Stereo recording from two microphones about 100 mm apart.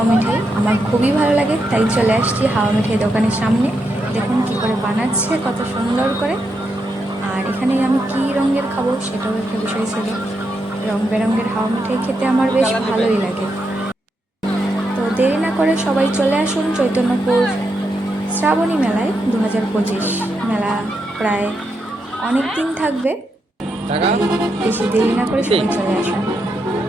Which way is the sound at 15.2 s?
15° right (ahead or behind).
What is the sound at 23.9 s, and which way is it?
Speech, 90° right.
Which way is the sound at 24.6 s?
20° right (ahead or behind).